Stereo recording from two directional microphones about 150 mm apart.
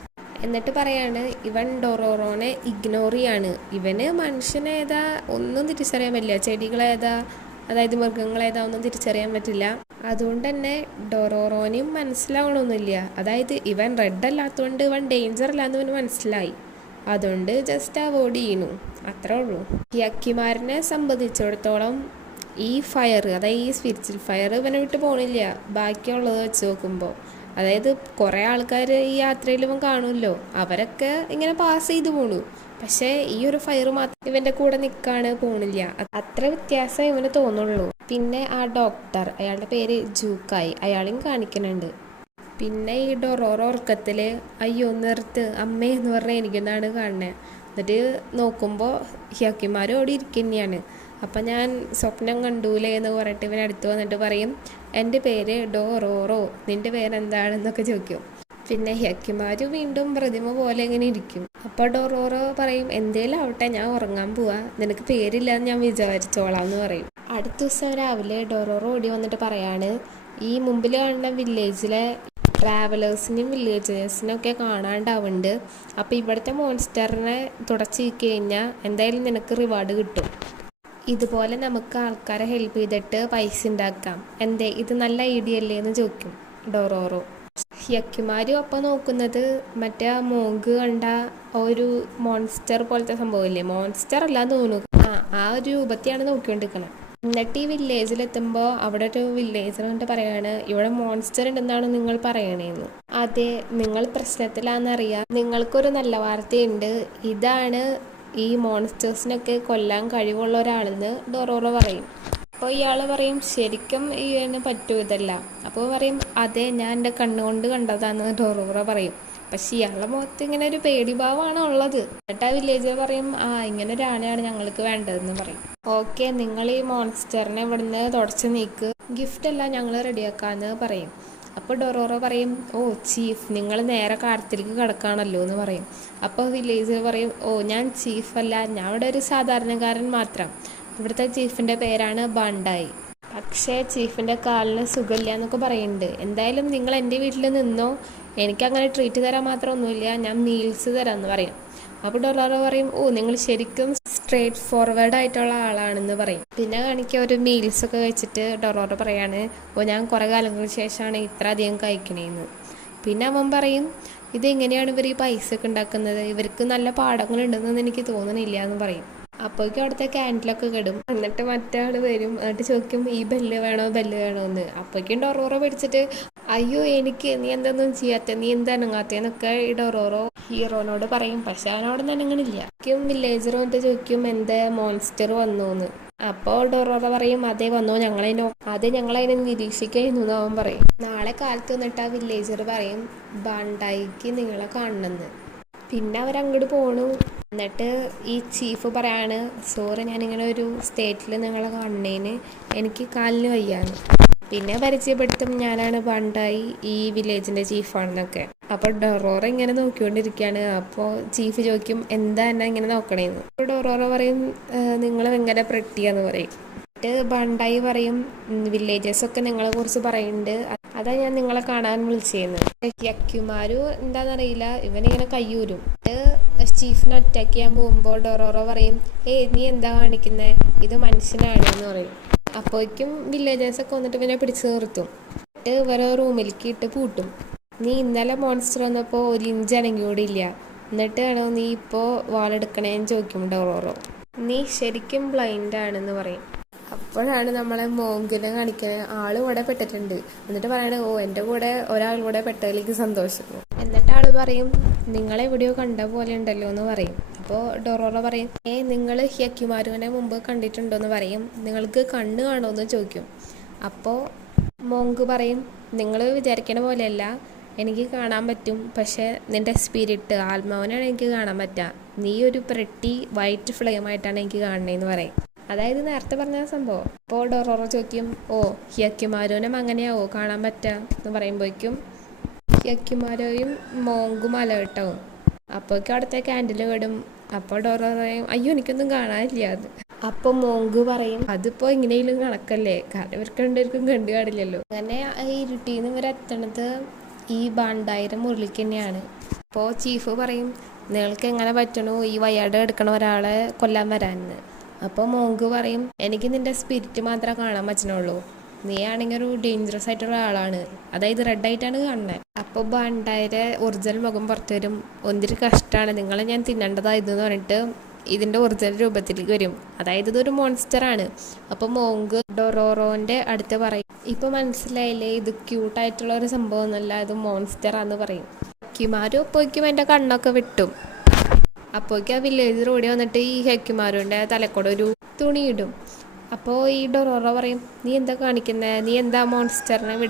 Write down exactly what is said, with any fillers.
എന്നിട്ട് പറയാണ് ഇവൻ ഡൊറോറോനെ ഇഗ്നോർ ചെയ്യാണ്. ഇവന് മനുഷ്യനേതാ ഒന്നും തിരിച്ചറിയാൻ പറ്റില്ല, ചെടികളേതാ അതായത് മൃഗങ്ങളേതാ ഒന്നും തിരിച്ചറിയാൻ പറ്റില്ല. അതുകൊണ്ട് തന്നെ ഡൊറോറോനും മനസ്സിലാവണമെന്നില്ല. അതായത് ഇവൻ റെഡ് അല്ലാത്തതുകൊണ്ട് ഇവൻ ഡേഞ്ചർ അല്ലാന്ന് ഇവന് മനസ്സിലായി, അതുകൊണ്ട് ജസ്റ്റ് അവോയ്ഡ് ചെയ്യുന്നു, അത്രേ ഉള്ളൂ. യക്കിമാരനെ സംബന്ധിച്ചിടത്തോളം ഈ ഫയർ, അതായത് ഈ സ്പിരിച്വൽ ഫയർ ഇവനെ വിട്ട് പോണില്ല ബാക്കിയുള്ളത് വെച്ച് നോക്കുമ്പോൾ. അതായത് കുറേ ആൾക്കാർ ഈ യാത്രയിൽ ഇവൻ കാണുമല്ലോ, അവരൊക്കെ ഇങ്ങനെ പാസ് ചെയ്ത് പോണു, പക്ഷേ ഈ ഒരു ഫയർ മാത്രം ഇവൻ്റെ കൂടെ നിൽക്കാണ്, പോണില്ല. അത്ര വ്യത്യാസം ഇവന് തോന്നുള്ളൂ. പിന്നെ ആ ഡോക്ടർ, അയാളുടെ പേര് ജൂക്കായി, അയാളെയും കാണിക്കുന്നുണ്ട്. പിന്നെ ഈ ഡൊറോറോ ഉറക്കത്തിൽ അയ്യോ നിർത്ത് അമ്മേ എന്ന് പറഞ്ഞാൽ എനിക്കെന്നാണ് കാണുന്നത്. എന്നിട്ട് നോക്കുമ്പോൾ ഹിയാക്കിമാർ ഓടി ഇരിക്കുന്നതാണ്. അപ്പം ഞാൻ സ്വപ്നം കണ്ടൂലേ എന്ന് പറഞ്ഞിട്ട് ഇവൻ അടുത്ത് വന്നിട്ട് പറയും എൻ്റെ പേര് ഡൊറോറോ, നിൻ്റെ പേരെന്താണെന്നൊക്കെ ചോദിക്കും. പിന്നെ ഹിയാക്കിമാർ വീണ്ടും പ്രതിമ പോലെ ഇങ്ങനെ ഇരിക്കും. അപ്പോൾ ഡൊറോറോ പറയും എന്തേലും ആവട്ടെ ഞാൻ ഉറങ്ങാൻ പോവാ, നിനക്ക് പേരില്ലാന്ന് ഞാൻ വിചാരിച്ചോളാം എന്ന് പറയും. അടുത്ത ദിവസം രാവിലെ ഡൊറോറോ ഓടി വന്നിട്ട് പറയാണ് ഈ മുമ്പിൽ കാണുന്ന വില്ലേജിലെ ട്രാവലേഴ്സിനും വില്ലേജേഴ്സിനൊക്കെ കാണാണ്ടാവുന്നുണ്ട്, അപ്പോൾ ഇവിടുത്തെ മോൺസ്റ്ററിനെ തുടച്ച് കഴിഞ്ഞാൽ എന്തായാലും നിനക്ക് റിവാർഡ് കിട്ടും. ഇതുപോലെ നമുക്ക് ആൾക്കാരെ ഹെൽപ്പ് ചെയ്തിട്ട് പൈസ ഉണ്ടാക്കാം, എന്തേ ഇത് നല്ല ഐഡിയ അല്ലേ എന്ന് ചോദിക്കും ഡൊറോറോ. യക്കിമാരും അപ്പം നോക്കുന്നത് മറ്റേ ആ മോങ്ക് കണ്ട ഒരു മോൺസ്റ്റർ പോലത്തെ സംഭവമില്ലേ, മോൺസ്റ്റർ അല്ലാന്ന് തോന്നുന്നു, ആ ആ ഒരു രൂപത്തെയാണ് നോക്കിക്കൊണ്ടിരിക്കുന്നത്. എന്നിട്ട് ഈ വില്ലേജിലെത്തുമ്പോൾ അവിടെ ഒരു വില്ലേജർ എന്നിട്ട് പറയാണ് ഇവിടെ മോൺസ്റ്റർ ഉണ്ടെന്നാണ് നിങ്ങൾ പറയണേന്ന്. അതെ, നിങ്ങൾ പ്രശ്നത്തിലാണെന്നറിയാം, നിങ്ങൾക്കൊരു നല്ല വാർത്തയുണ്ട്, ഇതാണ് ഈ മോൺസ്റ്റേഴ്സിനൊക്കെ കൊല്ലാൻ കഴിവുള്ള ഒരാളെന്ന് ഡൊറോറോ പറയും. അപ്പോൾ ഇയാൾ പറയും ശരിക്കും ഇതിന് പറ്റൂ ഇതല്ല. അപ്പോൾ പറയും അതെ ഞാൻ എൻ്റെ കണ്ണുകൊണ്ട് കണ്ടതാണെന്ന് ഡൊറോറോ പറയും. പക്ഷെ ഇയാളുടെ മുഖത്ത് ഇങ്ങനെ ഒരു പേടിഭാവമാണ് ഉള്ളത്. എന്നിട്ട് ആ വില്ലേജർ പറയും ആ ഇങ്ങനെ ഒരാളെയാണ് ഞങ്ങൾക്ക് വേണ്ടതെന്ന് പറയും. ഓക്കെ, നിങ്ങൾ ഈ മോൺസ്റ്ററിനെ ഇവിടുന്ന് തുടച്ച് നീക്ക്, ഗിഫ്റ്റ് എല്ലാം ഞങ്ങൾ റെഡിയാക്കാമെന്ന് പറയും. അപ്പോൾ ഡൊറോറോ പറയും ഓ ചീഫ് നിങ്ങൾ നേരെ കാര്യത്തിലേക്ക് കിടക്കുകയാണല്ലോ എന്ന് പറയും. അപ്പോൾ വില്ലേജർ പറയും ഓ ഞാൻ ചീഫല്ല, ഞാൻ ഇവിടെ ഒരു സാധാരണക്കാരൻ മാത്രം, ഇവിടുത്തെ ചീഫിൻ്റെ പേരാണ് ബാണ്ടായി, പക്ഷേ ചീഫിൻ്റെ കാലിന് സുഖമില്ല എന്നൊക്കെ പറയുന്നുണ്ട്. എന്തായാലും നിങ്ങൾ എൻ്റെ വീട്ടിൽ നിന്നോ, എനിക്കങ്ങനെ ട്രീറ്റ് തരാൻ മാത്രമൊന്നുമില്ല, ഞാൻ മീൽസ് തരാമെന്ന് പറയും. അപ്പോൾ ഡൊറോറോ പറയും ഓ നിങ്ങൾ ശരിക്കും സ്ട്രേറ്റ് ഫോർവേഡ് ആയിട്ടുള്ള ആളാണെന്ന് പറയും. പിന്നെ കാണിക്കുക ഒരു മീൽസൊക്കെ വെച്ചിട്ട് ഡൊറോറോ പറയാണ് ഓ ഞാൻ കുറേ കാലങ്ങൾക്ക് ശേഷമാണ് ഇത്ര അധികം കഴിക്കണേന്ന്. പിന്നെ അവൻ പറയും ഇതെങ്ങനെയാണ് ഇവർ ഈ പൈസ ഒക്കെ ഉണ്ടാക്കുന്നത്, ഇവർക്ക് നല്ല പാഠങ്ങളുണ്ടെന്ന് എനിക്ക് തോന്നുന്നില്ല എന്ന് പറയും. അപ്പോഴേക്കും അവിടുത്തെ ക്യാൻഡിലൊക്കെ കിടും. എന്നിട്ട് മറ്റാൾ വരും, എന്നിട്ട് ചോദിക്കും ഈ ബെല്ല് വേണോ ബെല്ല് വേണോ എന്ന്. അപ്പോഴേക്കും ഡൊറോറോ പിടിച്ചിട്ട് അയ്യോ എനിക്ക് നീ എന്തൊന്നും ചെയ്യാത്ത, നീ എന്താ അനങ്ങാത്തന്നൊക്കെ ഈ ഡൊറോറോ ഹീറോനോട് പറയും. പക്ഷെ അവനോട് നനങ്ങണില്ല. വില്ലേജർ വന്നിട്ട് ചോദിക്കും എന്താ മോൺസ്റ്റർ വന്നു എന്ന്. അപ്പോൾ ഡോറോറ പറയും അതേ വന്നോ, ഞങ്ങളതിന് ആദ്യം ഞങ്ങളതിനെ നിരീക്ഷിക്കുന്നു എന്ന് അവൻ പറയും. നാളെ കാലത്ത് വന്നിട്ട് ആ വില്ലേജർ പറയും ബാണ്ടായിക്ക് നിങ്ങളെ കാണണമെന്ന്. പിന്നെ അവരങ്ങോട്ട് പോണു. എന്നിട്ട് ഈ ചീഫ് പറയാണ് സോറി ഞാനിങ്ങനെ ഒരു സ്റ്റേറ്റിൽ നിങ്ങളെ കാണുന്നതിന് എനിക്ക് കാലിന് വയ്യാന്ന്. പിന്നെ പരിചയപ്പെടുത്തും ഞാനാണ് ബാണ്ടായി, ഈ വില്ലേജിൻ്റെ ചീഫാണെന്നൊക്കെ. അപ്പോൾ ഡൊറോറ ഇങ്ങനെ നോക്കിക്കൊണ്ടിരിക്കുകയാണ്. അപ്പോൾ ചീഫ് ചോദിക്കും എന്താ എന്നെ ഇങ്ങനെ നോക്കണേന്ന്. അപ്പോൾ ഡൊറോറ പറയും നിങ്ങൾ ഭയങ്കര പ്രെട്ടിയാന്ന് പറയും. എന്നിട്ട് ബാണ്ടായി പറയും വില്ലേജേഴ്സൊക്കെ നിങ്ങളെ കുറിച്ച് പറയുന്നുണ്ട്, അതാ ഞാൻ നിങ്ങളെ കാണാൻ വിളിച്ചേന്ന്. യക്യുമാരു എന്താണെന്നറിയില്ല ഇവനിങ്ങനെ കയ്യൂരും. ചീഫിനെ അറ്റാക്ക് ചെയ്യാൻ പോകുമ്പോൾ ഡൊറോറ പറയും ഏയ് നീ എന്താ കാണിക്കുന്നത്, ഇത് മനുഷ്യനാണെന്ന് പറയും. അപ്പോഴേക്കും വില്ലേജേഴ്സൊക്കെ വന്നിട്ട് ഇവനെ പിടിച്ചു നിർത്തും. എന്നിട്ട് ഇവരെ റൂമിലേക്ക് ഇട്ട് പൂട്ടും. നീ ഇന്നലെ മോൺസ്റ്റർ വന്നപ്പോൾ ഒരു ഇഞ്ച് അനങ്ങി കൂടി ഇല്ല, എന്നിട്ടാണോ നീ ഇപ്പോൾ വാളെടുക്കണേന്ന് ചോദിക്കും ഡൊറോറോ. നീ ശരിക്കും ബ്ലൈൻഡ് ആണെന്ന് പറയും. അപ്പോഴാണ് നമ്മളെ മോങ്കിനെ കാണിക്കുന്നത്. ആൾ ഇവിടെ പെട്ടിട്ടുണ്ട്. എന്നിട്ട് പറയണേ ഓ എൻ്റെ കൂടെ ഒരാൾ കൂടെ പെട്ടതിലേക്ക് സന്തോഷം. എന്നിട്ട് ആൾ പറയും നിങ്ങളെവിടെയോ കണ്ട പോലെ ഉണ്ടല്ലോ എന്ന് പറയും. അപ്പോൾ ഡൊറോറ പറയും ഏ നിങ്ങൾ യക്യുമാരുവിനെ മുമ്പ് കണ്ടിട്ടുണ്ടോ എന്ന് പറയും. നിങ്ങൾക്ക് കണ്ണ് കാണുമോ എന്ന് ചോദിക്കും. അപ്പോൾ മോങ്ക് പറയും നിങ്ങൾ വിചാരിക്കണ പോലെയല്ല, എനിക്ക് കാണാൻ പറ്റും, പക്ഷേ നിൻ്റെ സ്പിരിറ്റ് ആത്മാവിനാണ് എനിക്ക് കാണാൻ പറ്റുക. നീ ഒരു പ്രെട്ടി വൈറ്റ് ഫ്ലെയിമായിട്ടാണ് എനിക്ക് കാണണേന്ന് പറയും. അതായത് നേരത്തെ പറഞ്ഞ സംഭവം. അപ്പോൾ ഡൊറോറ ചോദിക്കും ഓ യക്യുമാരുവിനും അങ്ങനെയാവോ കാണാൻ പറ്റുക എന്ന് പറയുമ്പോഴേക്കും യക്യുമാരോയും മോങ്കും അലേർട്ടാവും. അപ്പോഴേക്കും അവിടുത്തെ ക്യാൻഡിൽ കേടും. അപ്പോൾ ഡൊറോറ പറയും അയ്യോ എനിക്കൊന്നും കാണാനില്ല അത്. അപ്പോൾ മോങ്ക് പറയും അതിപ്പോൾ എങ്ങനെയെങ്കിലും കണക്കല്ലേ, കാരണം ഇവർക്ക് രണ്ടുപേർക്കും കണ്ടു കാണില്ലല്ലോ. അങ്ങനെ ഇരുട്ടിന്ന് ഇവരെത്തണത് ഈ ബാണ്ടായിരം മുരളിക്ക് തന്നെയാണ്. അപ്പോൾ ചീഫ് പറയും നിങ്ങൾക്ക് എങ്ങനെ പറ്റണോ ഈ വയ്യാട് എടുക്കണ ഒരാളെ കൊല്ലാൻ വരാനെന്ന്. അപ്പോൾ മോങ്ക് പറയും എനിക്ക് നിൻ്റെ സ്പിരിറ്റ് മാത്രമേ കാണാൻ പറ്റണുള്ളൂ, നീ ആണെങ്കിൽ ഒരു ഡേഞ്ചറസ് ആയിട്ടുള്ള ആളാണ്, അതായത് റെഡ് ആയിട്ടാണ് കാണുന്നത്. അപ്പോൾ ബാണ്ടായിരെ ഒറിജിനൽ മുഖം പുറത്തു വരും. ഒന്നിരി കഷ്ടമാണ്, നിങ്ങളെ ഞാൻ തിന്നേണ്ടതായിരുന്നു പറഞ്ഞിട്ട് ഇതിൻ്റെ ഒറിജിനൽ രൂപത്തിലേക്ക് വരും. അതായത് ഇതൊരു മോൺസ്റ്ററാണ്. അപ്പോൾ മോങ്ക് ഡൊറോറോൻ്റെ അടുത്ത് പറയും ഇപ്പോൾ മനസ്സിലായില്ലേ ഇത് ക്യൂട്ടായിട്ടുള്ള ഒരു സംഭവം ഒന്നുമല്ല, ഇത് മോൺസ്റ്ററാന്ന് പറയും. ഹെക്യുമാരു അപ്പോഴേക്കും എൻ്റെ കണ്ണൊക്കെ വിട്ടും. അപ്പോഴേക്കും ആ വില്ലേജർ ഓടി വന്നിട്ട് ഈ ഹെക്യുമാരുവിൻ്റെ തലക്കൂടെ ഒരു തുണിയിടും. അപ്പോൾ ഈ ഡൊറോറ പറയും നീ എന്താ കാണിക്കുന്നത്, നീ എന്താ മോൺസ്റ്ററിനെ വിട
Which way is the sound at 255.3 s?
45° right (ahead or behind).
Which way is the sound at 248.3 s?
25° right (ahead or behind).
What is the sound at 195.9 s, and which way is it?
A woman's voice, 40° right (ahead or behind).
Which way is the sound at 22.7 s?
50° right (ahead or behind).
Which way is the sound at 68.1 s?
50° right (ahead or behind).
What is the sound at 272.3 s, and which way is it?
A woman's voice, 45° right (ahead or behind).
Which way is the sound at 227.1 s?
25° right (ahead or behind).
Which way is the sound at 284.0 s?
35° right (ahead or behind).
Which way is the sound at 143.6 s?
40° right (ahead or behind).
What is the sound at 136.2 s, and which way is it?
A woman's voice, 45° right (ahead or behind).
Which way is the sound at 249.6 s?
25° right (ahead or behind).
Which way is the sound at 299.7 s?
60° right (ahead or behind).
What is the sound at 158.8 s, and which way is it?
A woman's voice, 60° right (ahead or behind).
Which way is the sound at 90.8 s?
55° right (ahead or behind).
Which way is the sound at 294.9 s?
45° right (ahead or behind).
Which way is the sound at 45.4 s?
60° right (ahead or behind).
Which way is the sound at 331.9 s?
55° right (ahead or behind).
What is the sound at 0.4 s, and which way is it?
A woman's voice, 55° right (ahead or behind).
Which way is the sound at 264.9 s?
45° right (ahead or behind).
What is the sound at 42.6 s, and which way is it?
Speech, 60° right (ahead or behind).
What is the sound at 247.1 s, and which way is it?
A woman's voice, 25° right (ahead or behind).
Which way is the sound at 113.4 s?
45° right (ahead or behind).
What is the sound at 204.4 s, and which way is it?
A woman's voice, 40° right (ahead or behind).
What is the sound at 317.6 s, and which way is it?
Speech, 50° right (ahead or behind).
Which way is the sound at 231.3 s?
40° right (ahead or behind).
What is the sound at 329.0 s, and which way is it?
Speech, 65° right (ahead or behind).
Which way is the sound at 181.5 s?
45° right (ahead or behind).